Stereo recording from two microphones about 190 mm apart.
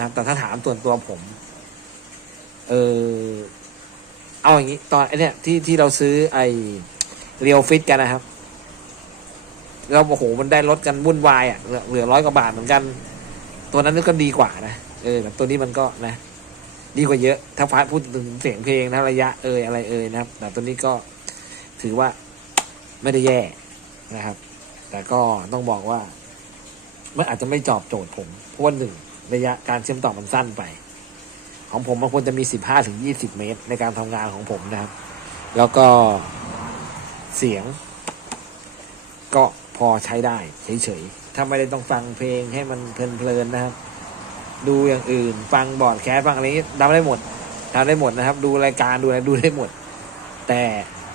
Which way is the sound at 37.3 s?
55° right (ahead or behind).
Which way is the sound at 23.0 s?
55° right (ahead or behind).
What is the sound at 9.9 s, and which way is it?
A man's voice, 55° right (ahead or behind).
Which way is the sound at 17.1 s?
55° right (ahead or behind).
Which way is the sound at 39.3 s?
55° right (ahead or behind).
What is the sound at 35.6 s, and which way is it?
Speech, 55° right (ahead or behind).